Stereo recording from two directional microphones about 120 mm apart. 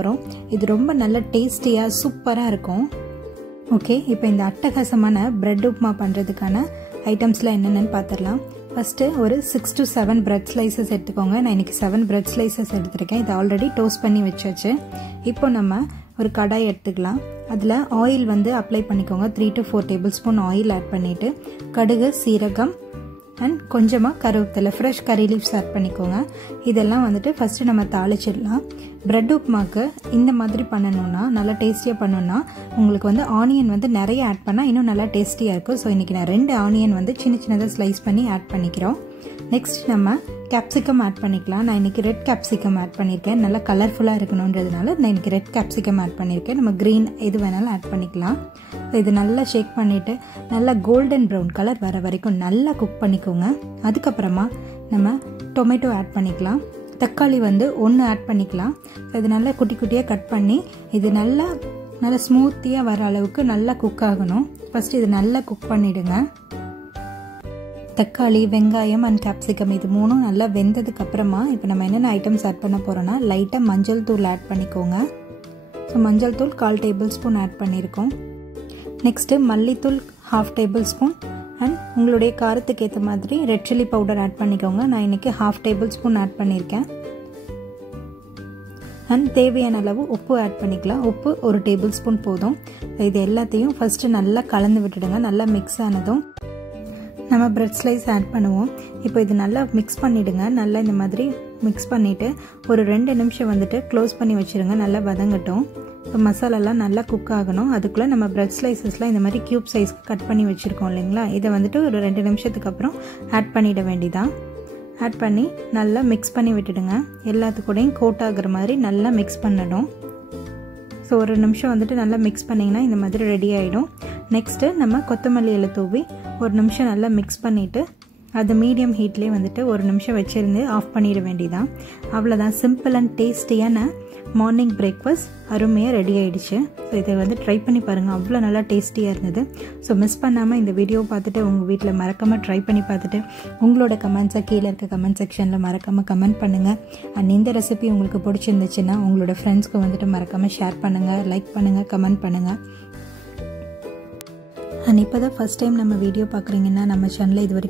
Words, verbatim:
இது ரொம்ப நல்ல டேஸ்டியாக சூப்பராக இருக்கும். ஓகே, இப்போ இந்த அட்டகாசமான பிரெட் உப்புமா பண்ணுறதுக்கான ஐட்டம்ஸ்லாம் என்னென்னு பார்த்துடலாம். ஃபஸ்ட்டு ஒரு six to seven bread slices எடுத்துக்கோங்க. நான் இன்றைக்கி செவன் பிரெட் ஸ்லைசஸ் எடுத்துருக்கேன். இதை ஆல்ரெடி டோஸ்ட் பண்ணி வச்சாச்சு. இப்போ நம்ம ஒரு கடாய் எடுத்துக்கலாம். அதில் ஆயில் வந்து அப்ளை பண்ணிக்கோங்க. Three to four table spoon oil add பண்ணிவிட்டு கடுகு, சீரகம் அண்ட் கொஞ்சமாக கருவேப்பிலை, ஃப்ரெஷ் கறி லீவ்ஸ் ஆட் பண்ணிக்கோங்க. இதெல்லாம் வந்துட்டு ஃபஸ்ட்டு நம்ம தாளிச்சிடலாம். பிரெட் உப்புமாக்கு இந்த மாதிரி பண்ணணுன்னா, நல்லா டேஸ்டியாக பண்ணணுன்னா உங்களுக்கு வந்து ஆனியன் வந்து நிறைய ஆட் பண்ணால் இன்னும் நல்லா டேஸ்டியாக இருக்கும். ஸோ இன்றைக்கி நான் ரெண்டு ஆனியன் வந்து சின்ன சின்னதாக ஸ்லைஸ் பண்ணி ஆட் பண்ணிக்கிறோம். நெக்ஸ்ட் நம்ம கேப்சிகம் ஆட் பண்ணிக்கலாம். நான் இன்றைக்கி ரெட் கேப்சிகம் ஆட் பண்ணியிருக்கேன். நல்லா கலர்ஃபுல்லாக இருக்கணுன்றதுனால நான் இன்றைக்கி ரெட் கேப்சிகம் ஆட் பண்ணியிருக்கேன். நம்ம க்ரீன் எது வேணாலும் ஆட் பண்ணிக்கலாம். இது நல்லா ஷேக் பண்ணிவிட்டு நல்லா கோல்டன் ப்ரௌன் கலர் வர வரைக்கும் நல்லா குக் பண்ணிக்கோங்க. அதுக்கப்புறமா நம்ம டொமேட்டோ ஆட் பண்ணிக்கலாம். தக்காளி வந்து ஒன்று ஆட் பண்ணிக்கலாம். இது நல்லா குட்டி குட்டியாக கட் பண்ணி இது நல்லா நல்லா ஸ்மூத்தியாக வர அளவுக்கு நல்லா குக் ஆகணும். ஃபஸ்ட்டு இது நல்லா குக் பண்ணிவிடுங்க. தக்காளி, வெங்காயம் அண்ட் கேப்சிகம் இது மூணும் நல்லா வெந்ததுக்கு அப்புறமா இப்போ நம்ம என்னென்ன ஐட்டம்ஸ் ஆட் பண்ண போகிறோன்னா, லைட்டாக மஞ்சள் தூள் ஆட் பண்ணிக்கோங்க. ஸோ மஞ்சள் தூள் கால் டேபிள் ஸ்பூன் ஆட் பண்ணியிருக்கோம். நெக்ஸ்ட்டு மல்லித்தூள் ஹாஃப் டேபிள் ஸ்பூன் அண்ட் உங்களுடைய காரத்துக்கு ஏற்ற மாதிரி ரெட் சில்லி பவுடர் ஆட் பண்ணிக்கோங்க. நான் இன்றைக்கி ஹாஃப் டேபிள் ஸ்பூன் ஆட் பண்ணியிருக்கேன். அண்ட் தேவையான அளவு உப்பு ஆட் பண்ணிக்கலாம். உப்பு ஒரு டேபிள் ஸ்பூன் போதும். இது எல்லாத்தையும் ஃபஸ்ட்டு நல்லா கலந்து விட்டுடுங்க. நல்லா மிக்ஸ் ஆனதும் நம்ம பிரெட் ஸ்லைஸ் ஆட் பண்ணுவோம். இப்போ இது நல்லா மிக்ஸ் பண்ணிவிடுங்க. நல்லா இந்த மாதிரி மிக்ஸ் பண்ணிவிட்டு ஒரு ரெண்டு நிமிஷம் வந்துட்டு க்ளோஸ் பண்ணி வச்சுருங்க. நல்லா வதங்கட்டும். இப்போ மசாலாலாம் நல்லா குக் ஆகணும். அதுக்குள்ளே நம்ம பிரெட் ஸ்லைசஸ்லாம் இந்த மாதிரி க்யூப் சைஸ்க்கு கட் பண்ணி வச்சுருக்கோம் இல்லைங்களா, இதை வந்துட்டு ஒரு ரெண்டு நிமிஷத்துக்கு அப்புறம் ஆட் பண்ணிட வேண்டியதான். ஆட் பண்ணி நல்லா மிக்ஸ் பண்ணி விட்டுடுங்க. எல்லாத்துக்கூடையும் கோட் ஆகுற மாதிரி நல்லா மிக்ஸ் பண்ணணும். ஸோ ஒரு நிமிஷம் வந்துட்டு நல்லா மிக்ஸ் பண்ணிங்கன்னா இந்த மாதிரி ரெடி ஆகிடும். நெக்ஸ்ட்டு நம்ம கொத்தமல்லி இலை தூவி ஒரு நிமிஷம் நல்லா மிக்ஸ் பண்ணிவிட்டு அது மீடியம் ஹீட்லேயே வந்துட்டு ஒரு நிமிஷம் வச்சுருந்து ஆஃப் பண்ணிட வேண்டியதான். அவ்வளோதான், சிம்பிள் அண்ட் டேஸ்டியான மார்னிங் பிரேக்ஃபாஸ்ட் அருமையாக ரெடி ஆகிடுச்சு. ஸோ இதை வந்து ட்ரை பண்ணி பாருங்கள். அவ்வளோ நல்லா டேஸ்டியாக இருந்தது. ஸோ மிஸ் பண்ணாமல் இந்த வீடியோ பார்த்துட்டு உங்கள் வீட்டில் மறக்காமல் ட்ரை பண்ணி பார்த்துட்டு உங்களோட கமெண்ட்ஸை கீழே இருக்க கமெண்ட் செக்ஷனில் மறக்காமல் கமெண்ட் பண்ணுங்கள். அண்ட் இந்த ரெசிபி உங்களுக்கு பிடிச்சிருந்துச்சுன்னா உங்களோட ஃப்ரெண்ட்ஸ்க்கு வந்துட்டு மறக்காமல் ஷேர் பண்ணுங்கள், லைக் பண்ணுங்கள், கமெண்ட் பண்ணுங்கள். அண்ட் இப்போ தான் ஃபஸ்ட் டைம் நம்ம வீடியோ பார்க்குறீங்கன்னா நம்ம சேனலை இது வரைக்கும்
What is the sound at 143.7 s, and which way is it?
A woman's voice, 30° right (ahead or behind).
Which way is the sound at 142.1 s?
10° right (ahead or behind).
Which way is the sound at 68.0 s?
30° right (ahead or behind).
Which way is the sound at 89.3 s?
20° right (ahead or behind).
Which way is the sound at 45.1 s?
25° right (ahead or behind).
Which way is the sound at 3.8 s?
25° right (ahead or behind).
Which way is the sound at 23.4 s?
25° right (ahead or behind).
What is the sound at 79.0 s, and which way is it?
A woman's voice, 25° right (ahead or behind).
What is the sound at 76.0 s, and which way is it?
A woman's voice, 30° right (ahead or behind).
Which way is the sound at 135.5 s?
15° right (ahead or behind).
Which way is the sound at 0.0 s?
30° right (ahead or behind).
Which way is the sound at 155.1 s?
30° right (ahead or behind).